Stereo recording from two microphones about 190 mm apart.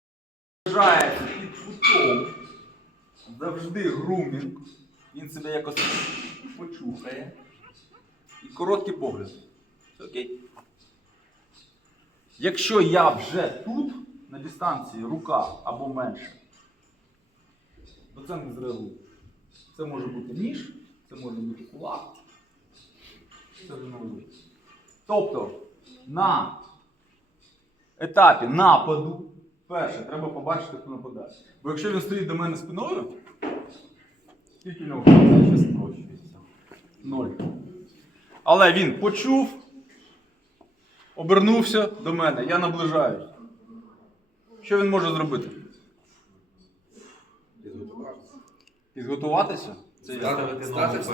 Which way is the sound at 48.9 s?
10° left (ahead or behind).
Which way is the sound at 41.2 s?
5° left (ahead or behind).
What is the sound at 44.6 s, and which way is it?
A man's voice, centre (ahead or behind).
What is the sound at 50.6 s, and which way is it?
A man's voice, 40° right (ahead or behind).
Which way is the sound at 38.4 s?
Centre (ahead or behind).